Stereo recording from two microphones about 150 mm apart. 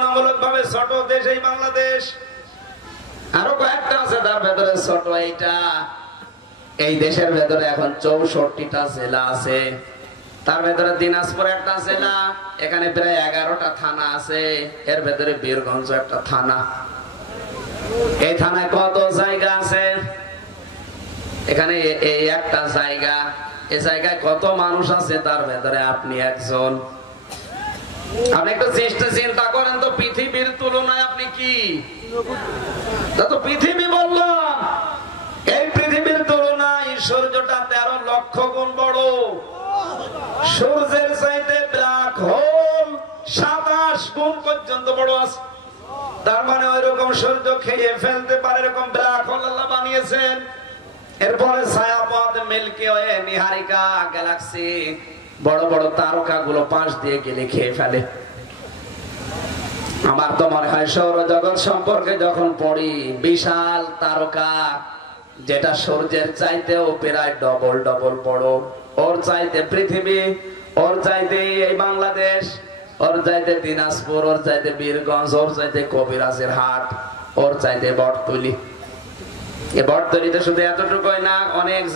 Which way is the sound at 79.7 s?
30° right (ahead or behind).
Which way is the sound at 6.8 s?
30° right (ahead or behind).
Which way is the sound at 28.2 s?
25° right (ahead or behind).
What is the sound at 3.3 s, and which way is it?
A man's voice, 30° right (ahead or behind).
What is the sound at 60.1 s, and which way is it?
Speech, 30° right (ahead or behind).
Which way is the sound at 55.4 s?
30° right (ahead or behind).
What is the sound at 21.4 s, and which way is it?
A man's voice, 30° right (ahead or behind).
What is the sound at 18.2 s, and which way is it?
Speech, 30° right (ahead or behind).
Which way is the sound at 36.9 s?
25° right (ahead or behind).